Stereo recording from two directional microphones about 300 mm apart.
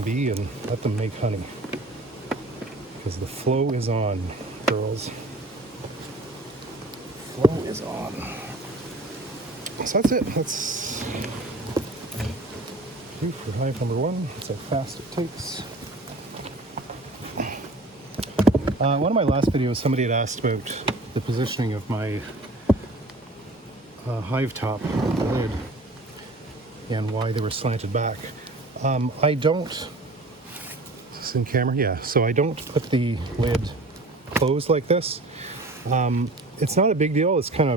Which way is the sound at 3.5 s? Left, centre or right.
Right.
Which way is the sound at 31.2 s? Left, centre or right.
Right.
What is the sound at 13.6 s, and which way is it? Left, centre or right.
Speech, right.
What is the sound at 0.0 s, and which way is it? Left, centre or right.
Speech, right.